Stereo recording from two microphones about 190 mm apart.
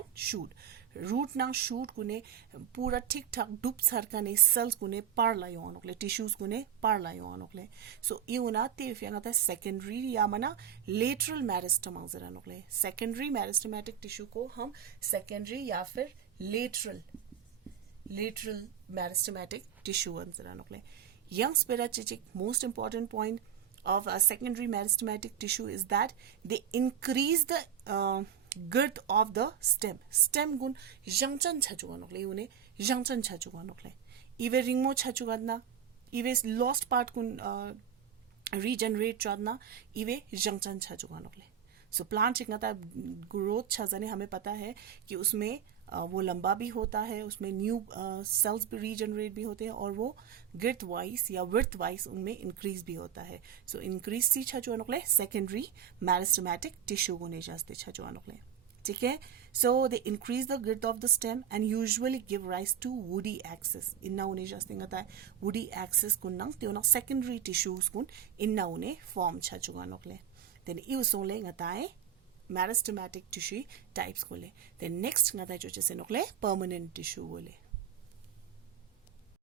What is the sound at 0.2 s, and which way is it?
Speech, 55° right (ahead or behind).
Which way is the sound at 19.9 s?
60° right (ahead or behind).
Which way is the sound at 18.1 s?
50° right (ahead or behind).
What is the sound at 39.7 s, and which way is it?
Speech, 55° right (ahead or behind).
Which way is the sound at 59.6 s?
55° right (ahead or behind).